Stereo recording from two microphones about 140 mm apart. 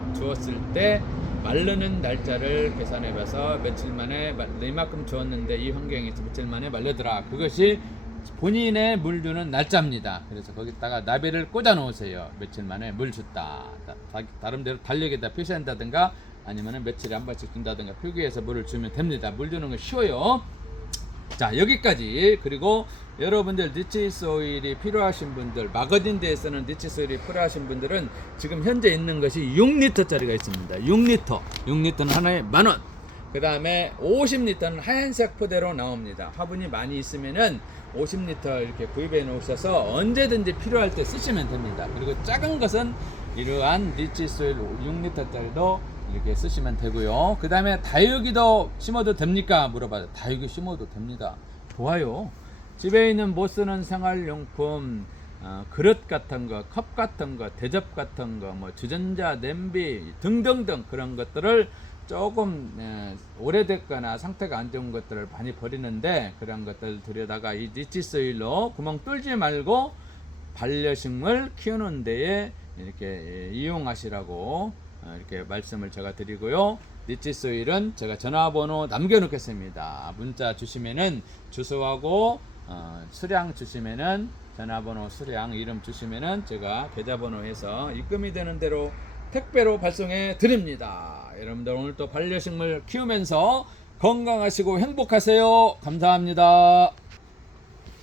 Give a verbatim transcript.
주었을 때 마르는 날짜를 계산해봐서 며칠 만에 이만큼 주었는데 이 환경에서 며칠 만에 마르더라. 그것이 본인의 물 주는 날짜입니다. 그래서 거기다가 나비를 꽂아 놓으세요. 며칠 만에 물 줬다. 다른대로 달력에다 표시한다든가 아니면 며칠에 한 번씩 준다든가 표기해서 물을 주면 됩니다. 물 주는 거 쉬워요. 자, 여기까지. 그리고 여러분들 니치스 오일이 필요하신 분들, 마거진 대에서는 니치스 오일이 필요하신 분들은 지금 현재 있는 것이 육 리터짜리가 있습니다. 육 리터. 육 리터는 하나에 만원. 그 다음에 오십 리터는 하얀색 포대로 나옵니다. 화분이 많이 있으면은 오십 리터 이렇게 구입해 놓으셔서 언제든지 필요할 때 쓰시면 됩니다. 그리고 작은 것은 이러한 니치스 오일 육 리터짜리도 이렇게 쓰시면 되고요. 그 다음에 다육이도 심어도 됩니까? 물어봐요. 다육이 심어도 됩니다. 좋아요. 집에 있는 못 쓰는 생활용품, 어, 그릇 같은 거, 컵 같은 거, 대접 같은 거, 뭐 주전자, 냄비 등등등 그런 것들을 조금 에, 오래됐거나 상태가 안 좋은 것들을 많이 버리는데 그런 것들 들여다가 이 니치스 오일로 구멍 뚫지 말고 반려식물 키우는 데에 이렇게 이용하시라고 이렇게 말씀을 제가 드리고요. 니치스 오일은 제가 전화번호 남겨놓겠습니다. 문자 주시면은 주소하고 어, 수량 주시면은 전화번호, 수량, 이름 주시면은 제가 계좌번호해서 입금이 되는 대로 택배로 발송해 드립니다. 여러분들 오늘 또 반려식물 키우면서 건강하시고 행복하세요. 감사합니다.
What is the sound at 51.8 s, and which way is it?
A man's voice, 15° right (ahead or behind).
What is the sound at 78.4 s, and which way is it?
A man's voice, 35° right (ahead or behind).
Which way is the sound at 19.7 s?
35° right (ahead or behind).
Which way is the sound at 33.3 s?
90° right.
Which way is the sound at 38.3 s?
65° right (ahead or behind).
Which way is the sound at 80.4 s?
45° right (ahead or behind).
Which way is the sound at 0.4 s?
60° right (ahead or behind).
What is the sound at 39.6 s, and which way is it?
Speech, 85° right.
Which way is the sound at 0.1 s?
55° right (ahead or behind).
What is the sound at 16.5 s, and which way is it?
Speech, 35° right (ahead or behind).